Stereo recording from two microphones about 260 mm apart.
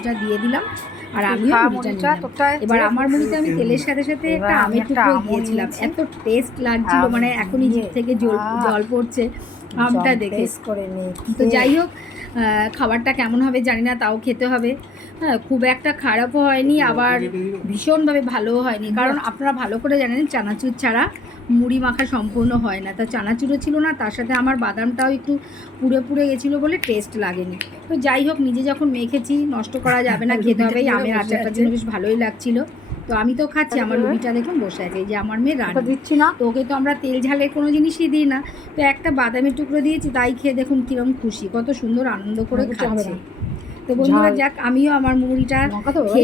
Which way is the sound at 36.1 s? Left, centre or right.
Centre.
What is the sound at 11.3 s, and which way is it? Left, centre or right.
A woman's voice, centre.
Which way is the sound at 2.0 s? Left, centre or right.
Centre.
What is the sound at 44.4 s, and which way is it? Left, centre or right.
A woman's voice, centre.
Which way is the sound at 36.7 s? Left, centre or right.
Centre.